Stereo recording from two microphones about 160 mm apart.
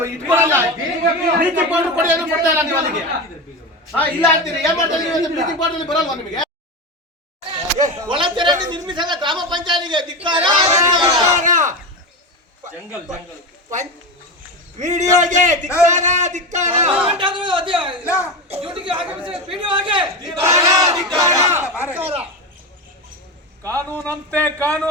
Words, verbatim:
Bleaching powder ಕೊಡೋದು ಕೊಡ್ತಾ ಇಲ್ಲ ನೀವು ಅಲ್ಲಿಗೆ. ಹಾ ಇಲ್ಲ ಅಂತೀರಿ, ಏನ್ ಮಾಡ್ತಾರೆ ನೀವು? ಬ್ಲೀಚಿಂಗ್ ಪೌಡರ್ ಬರಲ್ವಾ ನಿಮಗೆ? ಒಳಚರಂಡಿ ನಿರ್ಮಿಸಿದ ಗ್ರಾಮ ಪಂಚಾಯತಿಗೆ ಧಿಕ್ಕಾರ. ಜಂಗಲ್ ಜಂಗಲ್ ವಿಡಿಯೋಗೆ ಧಿಕ್ಕಾರ ಧಿಕ್ಕಾರ. ಡ್ಯೂಟಿಗೆ ಆಗಮಿಸಿದ ವಿಡಿಯೋಗೆ ಧಿಕ್ಕಾರ ಧಿಕ್ಕಾರ. ಕಾನೂನಂತೆ ಕಾನೂನು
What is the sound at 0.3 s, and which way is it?
Speech, 15° right (ahead or behind).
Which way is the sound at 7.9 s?
30° right (ahead or behind).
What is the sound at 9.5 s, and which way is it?
A man's voice, 30° right (ahead or behind).